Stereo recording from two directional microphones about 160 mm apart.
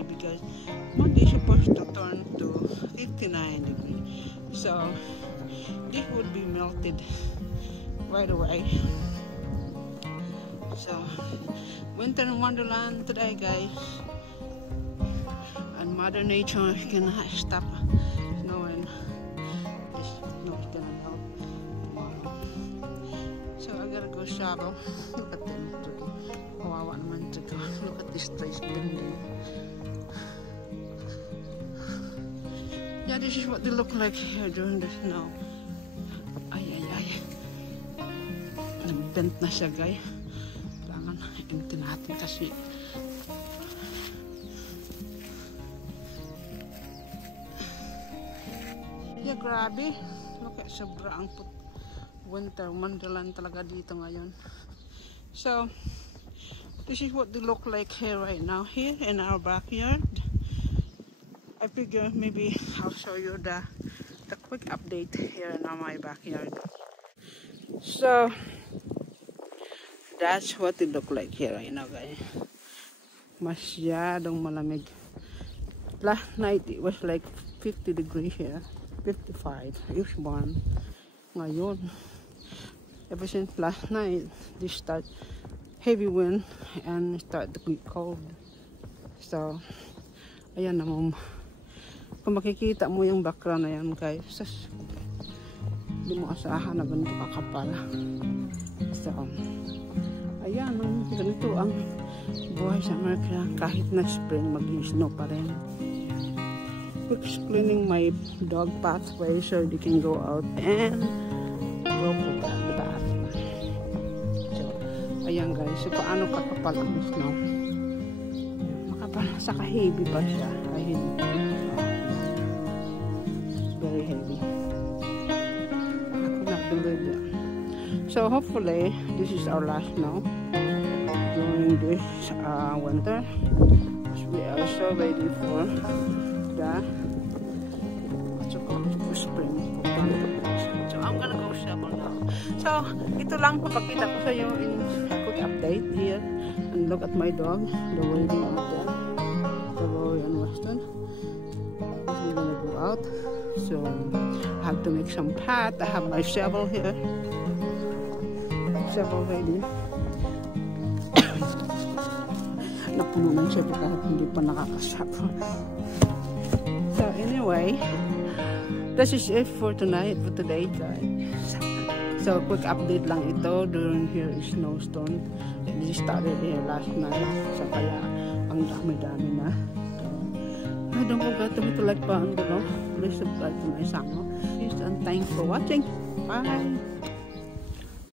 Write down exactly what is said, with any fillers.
because Monday is supposed to turn to fifty-nine degrees. So this would be melted right away. So winter wonderland today, guys. And Mother Nature cannot stop snowing. It's not gonna help tomorrow. So I gotta go shovel. Look at them tree. Oh, I want man to go. Look at this tree bending. Yeah, this is what they look like here during the snow. Ay, ay, ay. Nagbent na siya, guys. Kailangan empty natin kasi yeah, grabe. Look at sobra ang winter wonderland talaga dito ngayon. So this is what they look like here right now, here in our backyard. I figure maybe I'll show you the the quick update here in my backyard. So that's what it look like here right now, guys. Masyadong malamig. Last night it was like fifty degrees here, fifty-five if one. Ngayon, ever since last night, this start heavy wind and start to get cold. So ayan na, mom. Kung makikita mo yung background na yan, guys, hindi mo asahan na ganito kakapal. So ayan, ganito ang buhay sa Amerika. Kahit na spring, mag-snow pa rin. Quick cleaning my dog pathway so they can go out and go for the bath. So ayan, guys, so paano kakapal ang snow? Makapal, saka heavy pa siya. Ayun. Very heavy. I could not believe it. So hopefully this is our last snow during this uh, winter. We are so ready for the what's it called, for spring. So I'm gonna go shovel now. So ito lang papakita ko sa iyo in a quick update here. And look at my dog, the waving out there, the Rory and Weston. We're gonna go out. So I have to make some path. I have my shovel here. Shovel ready. Napuno ng shovel kahit hindi pa nakakashovel. So anyway, this is it for tonight, for today, guys. So quick update lang ito during here snowstorm. This started here last night. So kaya ang dami-dami na. So I don't forget to hit the like button below. Please subscribe to my channel. Please and thanks for watching. Bye.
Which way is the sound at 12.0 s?
40° left (ahead or behind).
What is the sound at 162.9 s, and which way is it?
Speech, 30° left (ahead or behind).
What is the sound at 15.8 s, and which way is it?
Speech, 45° left (ahead or behind).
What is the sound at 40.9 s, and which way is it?
Music, 35° left (ahead or behind).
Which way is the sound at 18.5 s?
40° left (ahead or behind).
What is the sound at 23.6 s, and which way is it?
Speech, 35° left (ahead or behind).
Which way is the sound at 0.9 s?
40° left (ahead or behind).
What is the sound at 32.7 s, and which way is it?
Speech, 30° left (ahead or behind).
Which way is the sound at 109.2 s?
20° right (ahead or behind).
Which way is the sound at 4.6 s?
40° left (ahead or behind).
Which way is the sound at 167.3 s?
5° left (ahead or behind).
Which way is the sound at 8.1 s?
40° left (ahead or behind).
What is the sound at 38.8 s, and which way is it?
Speech, 35° left (ahead or behind).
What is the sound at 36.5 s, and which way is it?
Music, 35° left (ahead or behind).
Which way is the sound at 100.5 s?
10° right (ahead or behind).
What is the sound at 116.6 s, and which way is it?
Speech, 25° left (ahead or behind).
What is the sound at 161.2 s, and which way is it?
Music, centre (ahead or behind).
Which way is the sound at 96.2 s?
5° right (ahead or behind).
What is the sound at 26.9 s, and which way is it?
Speech, 30° left (ahead or behind).